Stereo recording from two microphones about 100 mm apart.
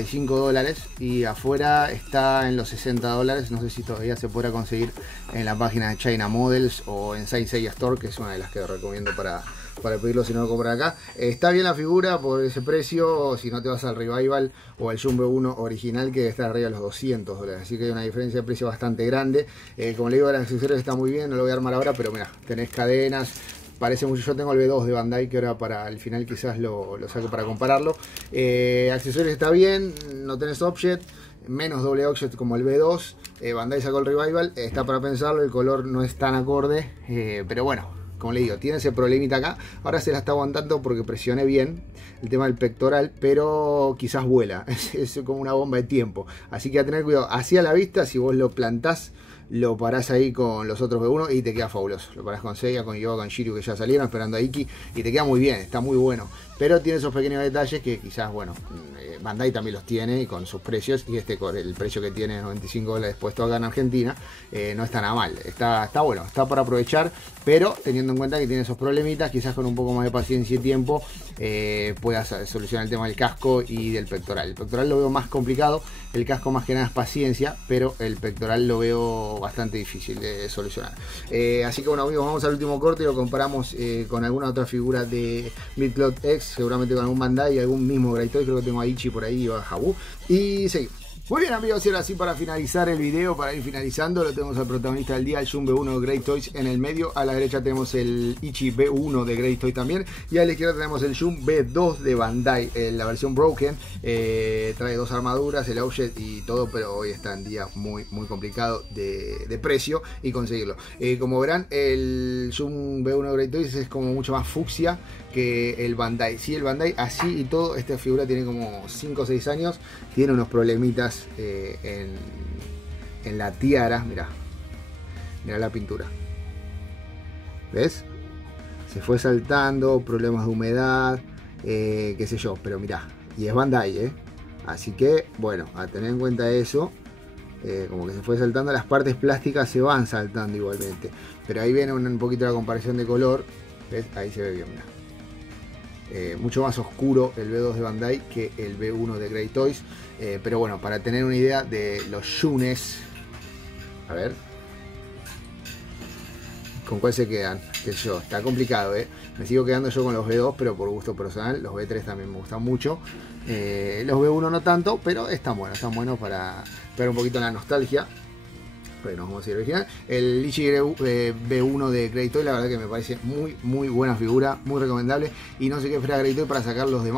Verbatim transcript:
cinco dólares y afuera está en los sesenta dólares. No sé si todavía se podrá conseguir en la página de China Models o en Saint Seiya Store, que es una de las que recomiendo para, para pedirlo si no lo compran acá. Eh, está bien la figura por ese precio, si no te vas al Revival o al Jumbo uno original, que está arriba de los doscientos dólares, así que hay una diferencia de precio bastante grande. Eh, como le digo, el accesorio está muy bien, no lo voy a armar ahora, pero mira, tenés cadenas. Parece mucho, yo tengo el B dos de Bandai, que ahora para el final quizás lo, lo saque para compararlo. Eh, accesorios está bien, no tenés offset, menos doble offset como el B dos. Eh, Bandai sacó el Revival, eh, está para pensarlo, el color no es tan acorde, eh, pero bueno, como le digo, tiene ese problemita acá. Ahora se la está aguantando porque presioné bien el tema del pectoral, pero quizás vuela, es, es como una bomba de tiempo. Así que a tener cuidado, así a la vista, si vos lo plantás, lo parás ahí con los otros B uno y te queda fabuloso. Lo parás con Seiya, con Yoga, con Shiryu, que ya salieron, esperando a Iki, y te queda muy bien, está muy bueno. Pero tiene esos pequeños detalles que quizás, bueno, eh, Bandai también los tiene, y con sus precios, y este con el precio que tiene, noventa y cinco dólares puesto acá en Argentina, eh, no está nada mal. Está, está bueno, está para aprovechar, pero teniendo en cuenta que tiene esos problemitas, quizás con un poco más de paciencia y tiempo eh, puedas solucionar el tema del casco y del pectoral. El pectoral lo veo más complicado, el casco más que nada es paciencia, pero el pectoral lo veo bastante difícil de solucionar. Eh, así que bueno, amigos, vamos al último corte y lo comparamos eh, con alguna otra figura de Midcloth X, seguramente con algún Bandai y algún mismo Great Toy. Creo que tengo a Ichi por ahí o a Habu, y seguimos. Muy bien, amigos, y ahora sí, para finalizar el video, para ir finalizando, lo tenemos al protagonista del día, el Jumbo uno de Great Toys en el medio. A la derecha tenemos el Ichi B uno de Great Toys también, y a la izquierda tenemos el Jumbo B dos de Bandai, eh, la versión Broken. Eh, trae dos armaduras, el offset y todo, pero hoy está en día muy muy complicado de, de precio y conseguirlo. Eh, como verán, el Jumbo B uno de Great Toys es como mucho más fucsia que el Bandai. Sí, el Bandai así y todo, esta figura tiene como cinco o seis años, tiene unos problemitas Eh, en, en la tiara. Mirá, mirá la pintura, ¿ves? Se fue saltando, problemas de humedad, eh, qué sé yo, pero mirá, y es Bandai, ¿eh? Así que bueno, a tener en cuenta eso. Eh, como que se fue saltando, las partes plásticas se van saltando igualmente, pero ahí viene un, un poquito la comparación de color, ¿ves? Ahí se ve bien, mirá. Eh, mucho más oscuro el B dos de Bandai que el B uno de Great Toys, eh, pero bueno, para tener una idea de los yunes, a ver con cuál se quedan, que yo, está complicado, eh. me sigo quedando yo con los B dos, pero por gusto personal. Los B tres también me gustan mucho, eh, los B uno no tanto, pero están buenos, están buenos para ver un poquito la nostalgia. Bueno, vamos a ir original. El Ichi eh, B uno de Great Toy, la verdad que me parece muy muy buena figura, muy recomendable, y no sé qué esperar a Great Toy para sacar los demás.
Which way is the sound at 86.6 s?
Centre (ahead or behind).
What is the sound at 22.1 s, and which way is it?
Speech, 10° left (ahead or behind).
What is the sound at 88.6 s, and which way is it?
Speech, 5° left (ahead or behind).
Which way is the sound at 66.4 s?
20° left (ahead or behind).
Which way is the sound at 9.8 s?
5° right (ahead or behind).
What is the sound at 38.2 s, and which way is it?
Speech, 5° right (ahead or behind).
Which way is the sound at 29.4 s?
5° left (ahead or behind).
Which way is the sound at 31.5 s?
15° left (ahead or behind).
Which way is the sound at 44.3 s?
5° right (ahead or behind).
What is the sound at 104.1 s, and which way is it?
Speech, 5° left (ahead or behind).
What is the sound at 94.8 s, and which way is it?
Speech, 15° left (ahead or behind).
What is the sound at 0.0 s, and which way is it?
Speech, 10° left (ahead or behind).